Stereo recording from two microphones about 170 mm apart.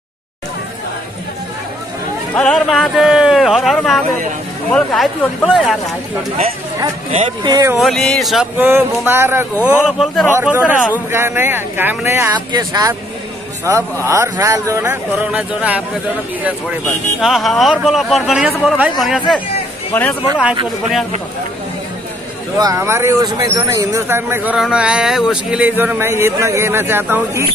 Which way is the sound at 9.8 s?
5° right (ahead or behind).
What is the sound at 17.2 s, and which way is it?
A man's voice, centre (ahead or behind).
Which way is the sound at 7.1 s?
35° right (ahead or behind).